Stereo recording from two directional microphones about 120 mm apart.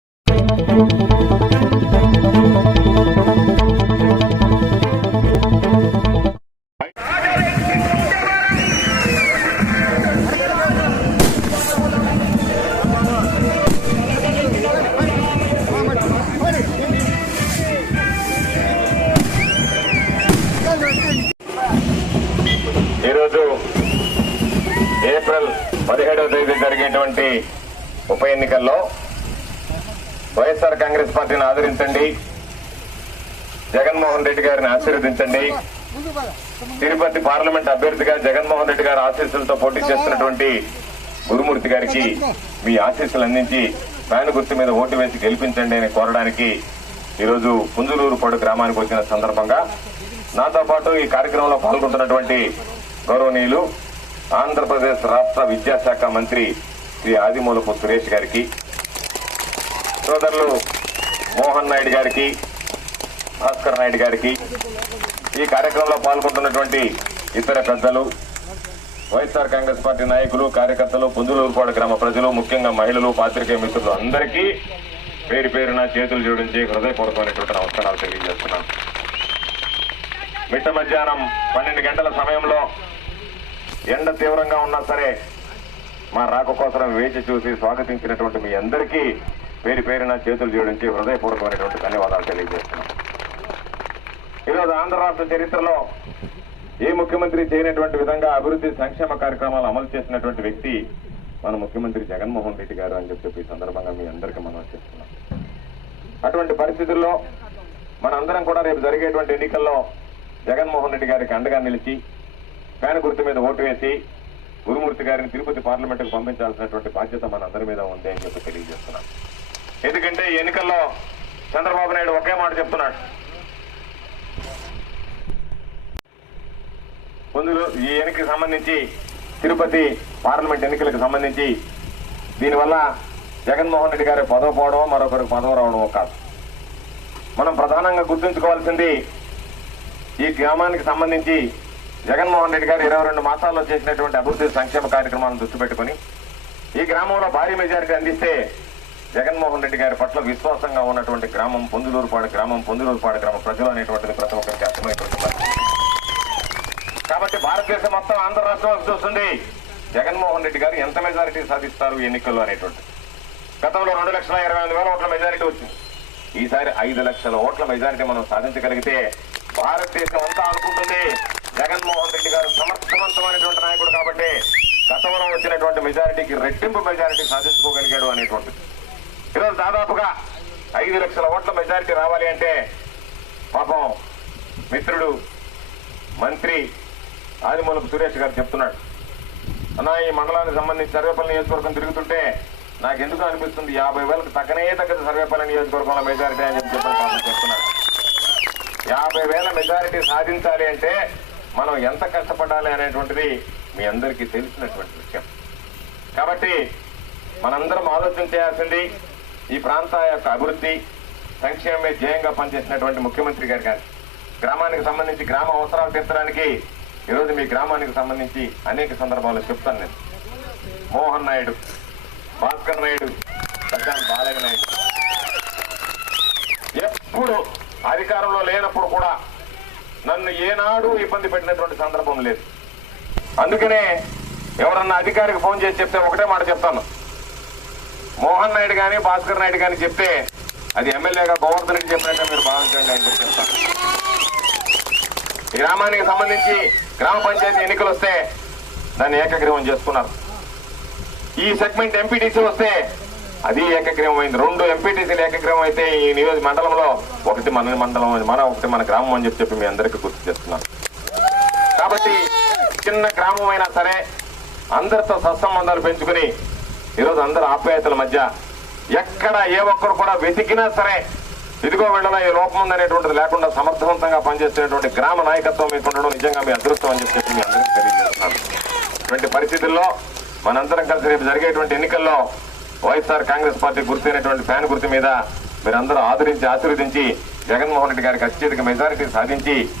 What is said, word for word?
ఈరోజు ఏప్రిల్ పదిహేడవ తేదీ జరిగేటువంటి ఉప ఎన్నికల్లో వైఎస్ఆర్ కాంగ్రెస్ పార్టీని ఆదరించండి, జగన్మోహన్ రెడ్డి గారిని ఆశీర్వదించండి. తిరుపతి పార్లమెంట్ అభ్యర్థిగా జగన్మోహన్ రెడ్డి గారి ఆశీస్సులతో పోటీ చేస్తున్నటువంటి గురుమూర్తి గారికి మీ ఆశీస్సులు అందించి ఫ్యాన్ గుర్తు మీద ఓటు వేసి గెలిపించండి అని కోరడానికి ఈరోజు పుంజులూరుపాడు గ్రామానికి వచ్చిన సందర్భంగా నాతో పాటు ఈ కార్యక్రమంలో పాల్గొంటున్నటువంటి గౌరవనీయులు ఆంధ్రప్రదేశ్ రాష్ట్ర విద్యాశాఖ మంత్రి శ్రీ ఆదిమూలపు సురేష్ గారికి, సోదరులు మోహన్ నాయుడు గారికి, భాస్కర్ నాయుడు గారికి, ఈ కార్యక్రమంలో పాల్గొంటున్నటువంటి ఇతర పెద్దలు, వైఎస్ఆర్ కాంగ్రెస్ పార్టీ నాయకులు, కార్యకర్తలు, పుంజులూరుపాడు గ్రామ ప్రజలు, ముఖ్యంగా మహిళలు, పాత్రికేయ మిత్రులు అందరికీ పేరు పేరున చేతులు జోడించి హృదయపూర్వకమైనటువంటి నమస్కారాలు తెలియజేస్తున్నాను. మిట్ట మధ్యాహ్నం పన్నెండు గంటల సమయంలో ఎండ తీవ్రంగా ఉన్నా సరే మా రాక కోసం వేచి చూసి స్వాగతించినటువంటి మీ అందరికీ పేరు పేరున చేతులు జోడించి హృదయపూర్వకమైనటువంటి ధన్యవాదాలు తెలియజేస్తున్నాం. ఈరోజు ఆంధ్ర రాష్ట్ర చరిత్రలో ఏ ముఖ్యమంత్రి చేయనటువంటి విధంగా అభివృద్ధి సంక్షేమ కార్యక్రమాలు అమలు చేసినటువంటి వ్యక్తి మన ముఖ్యమంత్రి జగన్మోహన్ రెడ్డి గారు అని చెప్పి ఈ సందర్భంగా మీ అందరికీ మనం చేస్తున్నాం. అటువంటి పరిస్థితుల్లో మనందరం కూడా రేపు జరిగేటువంటి ఎన్నికల్లో జగన్మోహన్ రెడ్డి గారికి అండగా నిలిచి ఫ్యాన్ గుర్తు మీద ఓటు వేసి గురుమూర్తి గారిని తిరుపతి పార్లమెంటుకు పంపించాల్సినటువంటి బాధ్యత మన అందరి మీద ఉంది అని చెప్పి తెలియజేస్తున్నాం. ఎందుకంటే ఈ ఎన్నికల్లో చంద్రబాబు నాయుడు ఒకే మాట చెప్తున్నాడు, ముందు ఈ ఎన్నికకి సంబంధించి తిరుపతి పార్లమెంట్ ఎన్నికలకు సంబంధించి దీనివల్ల జగన్మోహన్ రెడ్డి గారి పదవి పోవడం మరొకరికి పదవి రావడం కాదు. మనం ప్రధానంగా గుర్తుంచుకోవాల్సింది ఈ గ్రామానికి సంబంధించి జగన్మోహన్ రెడ్డి గారు ఇరవై రెండు మాసాల్లో చేసినటువంటి అభివృద్ధి సంక్షేమ కార్యక్రమాలను దృష్టి పెట్టుకుని ఈ గ్రామంలో భారీ మెజారిటీ అందిస్తే జగన్మోహన్ రెడ్డి గారి పట్ల విశ్వాసంగా ఉన్నటువంటి గ్రామం పుంజులూరుపాడు గ్రామం పుంజులూరుపాడు గ్రామ ప్రజలు అనేటువంటిది ప్రతి ఒక్కరికి అర్థమైనటువంటి. కాబట్టి భారతదేశం మొత్తం ఆంధ్ర రాష్ట్రం చూస్తుంది జగన్మోహన్ రెడ్డి గారు ఎంత మెజారిటీ సాధిస్తారు ఎన్నికల్లో అనేటువంటి. గతంలో రెండు లక్షల ఇరవై ఐదు వేల ఓట్ల మెజారిటీ వచ్చింది. ఈసారి ఐదు లక్షల ఓట్ల మెజారిటీ మనం సాధించగలిగితే భారతదేశం అంతా అనుకుంటుంది జగన్మోహన్ రెడ్డి గారు సమర్థవంతమైనటువంటి నాయకుడు కాబట్టి గతంలో వచ్చినటువంటి మెజారిటీకి రెట్టింపు మెజారిటీ సాధించుకోగలిగాడు అనేటువంటిది. ఈరోజు దాదాపుగా ఐదు లక్షల ఓట్ల మెజారిటీ రావాలి అంటే పాపం మిత్రుడు మంత్రి ఆదిమూలపు సురేష్ గారు చెప్తున్నాడు, అన్నా ఈ మండలానికి సంబంధించి సర్వేపల్లి నియోజకవర్గం తిరుగుతుంటే నాకు ఎందుకు అనిపిస్తుంది యాభై వేలకు తగ్గనే తగ్గదు సర్వేపల్లి నియోజకవర్గంలో మెజారిటీ అని చెప్పి చెప్పని పాపం చెప్తున్నాడు. యాభై వేల మెజారిటీ సాధించాలి అంటే మనం ఎంత కష్టపడాలి అనేటువంటిది మీ అందరికీ తెలిసినటువంటి విషయం. కాబట్టి మనందరం ఆలోచన చేయాల్సింది ఈ ప్రాంత యొక్క అభివృద్ధి సంక్షేమమే ధ్యేయంగా పనిచేసినటువంటి ముఖ్యమంత్రి గారు కానీ గ్రామానికి సంబంధించి గ్రామ అవసరాలు తీర్చడానికి ఈరోజు మీ గ్రామానికి సంబంధించి అనేక సందర్భాల్లో చెప్తాను నేను. మోహన్ నాయుడు, భాస్కర్ నాయుడు, దర్గాన్ బాలయ్య నాయుడు ఎప్పుడు అధికారంలో లేనప్పుడు కూడా నన్ను ఏనాడు ఇబ్బంది పెట్టినటువంటి సందర్భం లేదు. అందుకనే ఎవరన్నా అధికారికి ఫోన్ చేసి చెప్తే ఒకటే మాట చెప్తాను, మోహన్ నాయుడు కానీ భాస్కర్ నాయుడు కానీ చెప్తే అది ఎమ్మెల్యేగా గోవర్ధన్ రెడ్డి చెప్పినట్టే మీరు భావించండి అని చెప్పి చెప్తాను. ఈ గ్రామానికి సంబంధించి గ్రామ పంచాయతీ ఎన్నికలు వస్తే దాన్ని ఏకగ్రీవం చేసుకున్నారు. ఈ సెగ్మెంట్ ఎంపీటీసీ వస్తే అది ఏకగ్రీవం అయింది. రెండు ఎంపీటీసీలు ఏకగ్రీవం అయితే ఈ నియోజక మండలంలో ఒకటి మన మండలం మన ఒకటి మన గ్రామం అని చెప్పి చెప్పి మీ అందరికీ గుర్తు చేస్తున్నాను. కాబట్టి చిన్న గ్రామం అయినా సరే అందరితో సత్సంబంధాలు పెంచుకుని ఈరోజు అందరు ఆప్యాయతల మధ్య ఎక్కడ ఏ ఒక్కరు కూడా వెతికినా సరే ఇదిగో వెళ్ళలా ఈ లోపం ఉందనేటువంటిది లేకుండా సమర్థవంతంగా పనిచేస్తున్నటువంటి గ్రామ నాయకత్వం మీకు ఉండడం నిజంగా మీ అదృష్టం అని చెప్పి మీ అందరికీ తెలియజేస్తున్నాను. ఇటువంటి పరిస్థితుల్లో మనందరం కలిసి రేపు జరిగేటువంటి ఎన్నికల్లో వైఎస్ఆర్ కాంగ్రెస్ పార్టీ గుర్తైనటువంటి ఫ్యాన్ గుర్తు మీద మీరందరూ ఆదరించి ఆశీర్వదించి జగన్మోహన్ రెడ్డి గారికి అత్యధిక మెజారిటీ సాధించి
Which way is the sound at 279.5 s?
Centre (ahead or behind).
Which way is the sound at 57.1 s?
15° right (ahead or behind).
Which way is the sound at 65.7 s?
20° right (ahead or behind).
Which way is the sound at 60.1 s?
10° right (ahead or behind).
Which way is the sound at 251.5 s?
5° right (ahead or behind).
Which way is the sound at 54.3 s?
10° right (ahead or behind).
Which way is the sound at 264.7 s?
5° right (ahead or behind).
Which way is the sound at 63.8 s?
25° right (ahead or behind).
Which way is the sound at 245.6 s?
Centre (ahead or behind).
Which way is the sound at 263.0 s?
5° right (ahead or behind).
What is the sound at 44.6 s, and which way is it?
A man's voice, 10° right (ahead or behind).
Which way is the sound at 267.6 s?
5° right (ahead or behind).